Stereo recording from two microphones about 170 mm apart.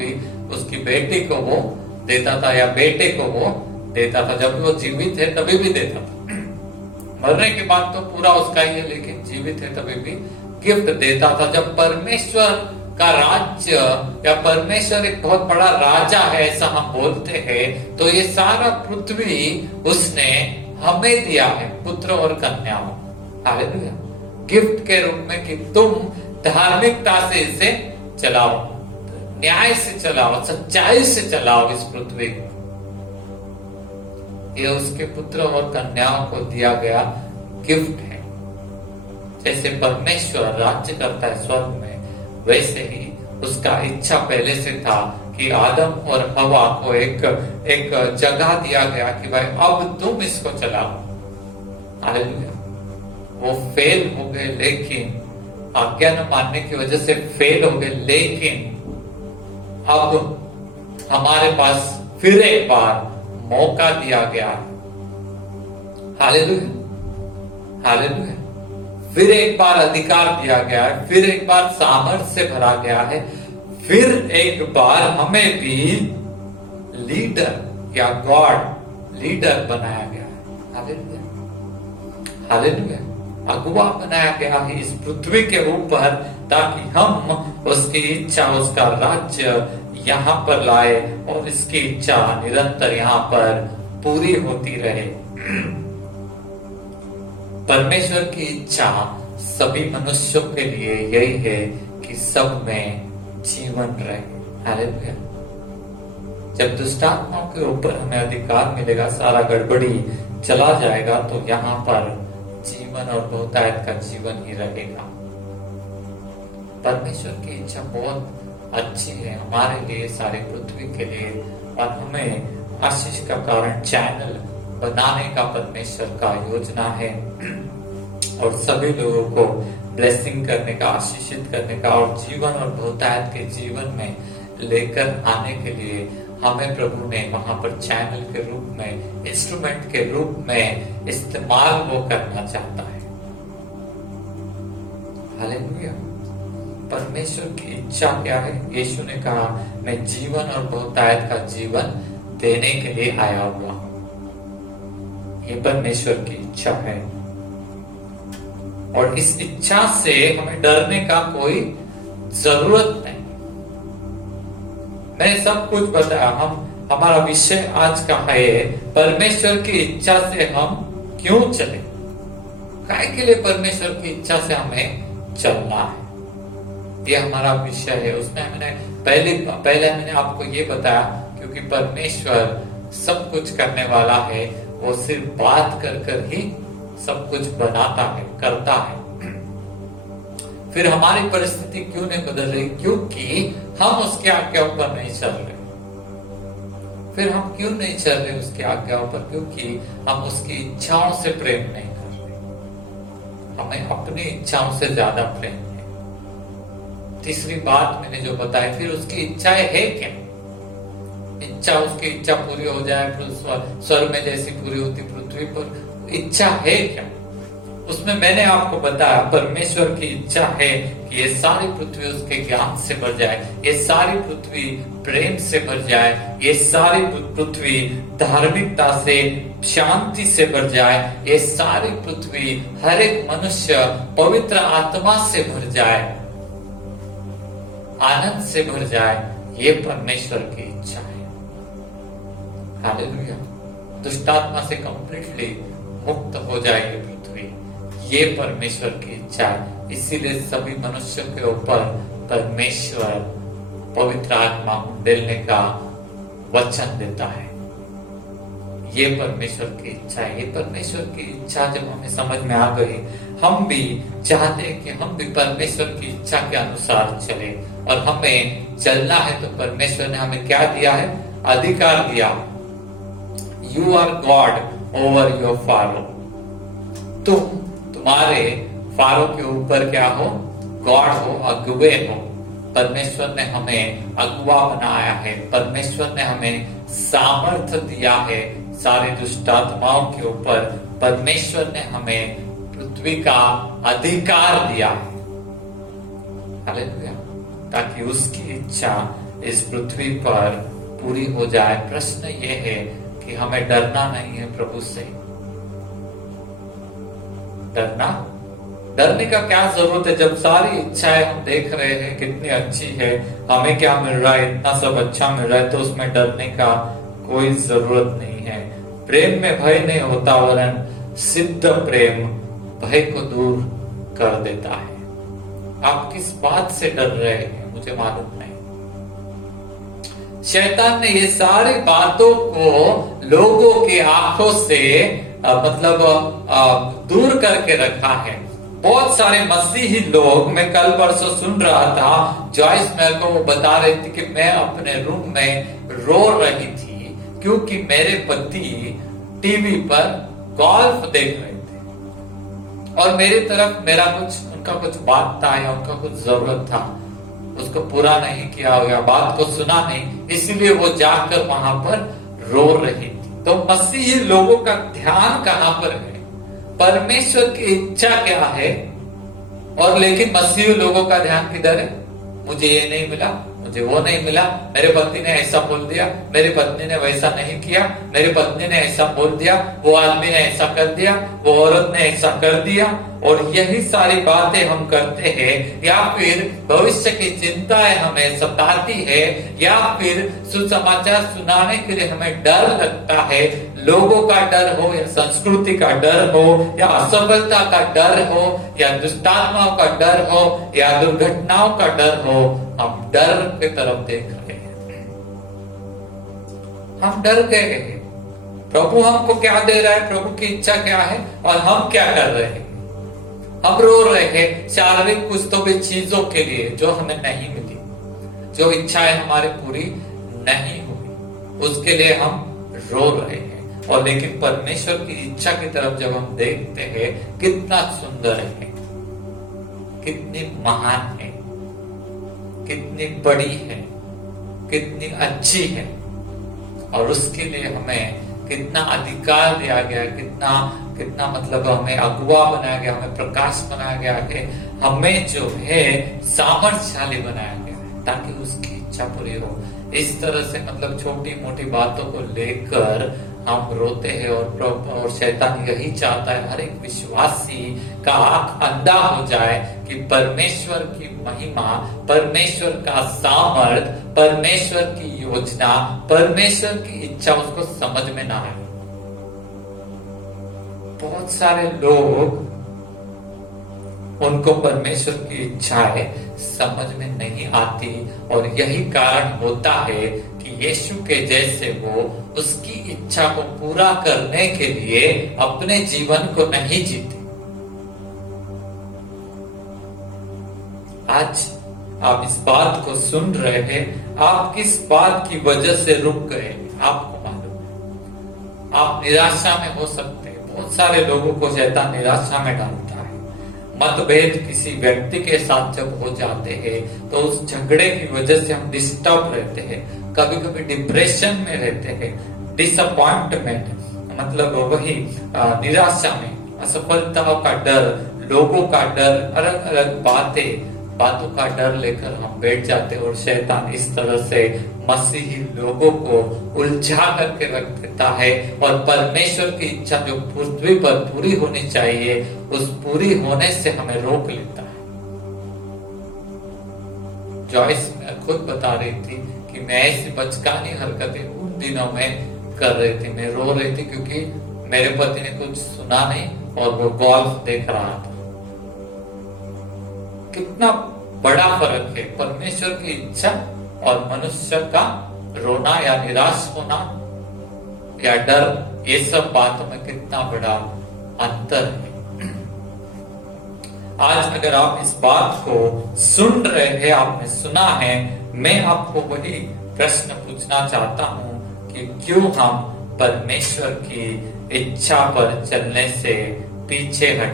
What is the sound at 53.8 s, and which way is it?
A man's voice, 60° right (ahead or behind).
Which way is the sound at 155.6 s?
60° right (ahead or behind).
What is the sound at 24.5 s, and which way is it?
A woman's voice, 60° right (ahead or behind).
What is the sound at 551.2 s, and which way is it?
A man's voice, 65° right (ahead or behind).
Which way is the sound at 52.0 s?
60° right (ahead or behind).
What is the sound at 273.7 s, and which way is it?
A man's voice, 60° right (ahead or behind).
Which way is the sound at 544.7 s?
60° right (ahead or behind).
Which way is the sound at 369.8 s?
60° right (ahead or behind).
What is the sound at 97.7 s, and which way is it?
A man's voice, 60° right (ahead or behind).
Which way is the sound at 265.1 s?
60° right (ahead or behind).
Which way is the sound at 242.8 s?
60° right (ahead or behind).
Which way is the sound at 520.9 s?
60° right (ahead or behind).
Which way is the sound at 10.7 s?
60° right (ahead or behind).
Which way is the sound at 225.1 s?
60° right (ahead or behind).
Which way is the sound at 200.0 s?
60° right (ahead or behind).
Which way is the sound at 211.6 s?
60° right (ahead or behind).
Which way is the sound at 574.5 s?
60° right (ahead or behind).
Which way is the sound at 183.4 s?
60° right (ahead or behind).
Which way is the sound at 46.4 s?
60° right (ahead or behind).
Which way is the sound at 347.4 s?
60° right (ahead or behind).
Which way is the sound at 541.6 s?
60° right (ahead or behind).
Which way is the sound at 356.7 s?
60° right (ahead or behind).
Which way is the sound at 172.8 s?
60° right (ahead or behind).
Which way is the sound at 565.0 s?
60° right (ahead or behind).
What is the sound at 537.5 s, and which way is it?
A man's voice, 60° right (ahead or behind).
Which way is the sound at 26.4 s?
60° right (ahead or behind).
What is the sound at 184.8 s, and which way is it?
A man's voice, 60° right (ahead or behind).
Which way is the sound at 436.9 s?
60° right (ahead or behind).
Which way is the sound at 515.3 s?
60° right (ahead or behind).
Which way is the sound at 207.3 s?
60° right (ahead or behind).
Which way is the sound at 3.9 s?
60° right (ahead or behind).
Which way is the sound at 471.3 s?
60° right (ahead or behind).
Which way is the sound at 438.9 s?
60° right (ahead or behind).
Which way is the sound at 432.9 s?
60° right (ahead or behind).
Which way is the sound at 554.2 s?
60° right (ahead or behind).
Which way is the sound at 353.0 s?
60° right (ahead or behind).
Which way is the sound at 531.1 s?
60° right (ahead or behind).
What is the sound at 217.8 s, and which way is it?
A man's voice, 60° right (ahead or behind).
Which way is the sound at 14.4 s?
60° right (ahead or behind).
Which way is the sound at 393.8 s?
60° right (ahead or behind).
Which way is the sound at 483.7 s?
60° right (ahead or behind).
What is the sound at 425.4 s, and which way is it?
A man's voice, 60° right (ahead or behind).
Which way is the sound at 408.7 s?
60° right (ahead or behind).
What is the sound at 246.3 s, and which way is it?
A man's voice, 60° right (ahead or behind).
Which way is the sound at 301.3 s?
60° right (ahead or behind).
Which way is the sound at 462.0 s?
60° right (ahead or behind).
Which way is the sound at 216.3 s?
60° right (ahead or behind).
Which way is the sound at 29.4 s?
60° right (ahead or behind).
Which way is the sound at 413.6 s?
60° right (ahead or behind).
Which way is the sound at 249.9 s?
60° right (ahead or behind).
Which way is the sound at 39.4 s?
60° right (ahead or behind).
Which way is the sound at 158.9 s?
60° right (ahead or behind).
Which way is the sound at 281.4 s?
60° right (ahead or behind).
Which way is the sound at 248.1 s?
60° right (ahead or behind).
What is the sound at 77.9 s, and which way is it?
A man's voice, 60° right (ahead or behind).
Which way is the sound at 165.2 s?
60° right (ahead or behind).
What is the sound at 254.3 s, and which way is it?
A man's voice, 60° right (ahead or behind).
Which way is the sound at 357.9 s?
60° right (ahead or behind).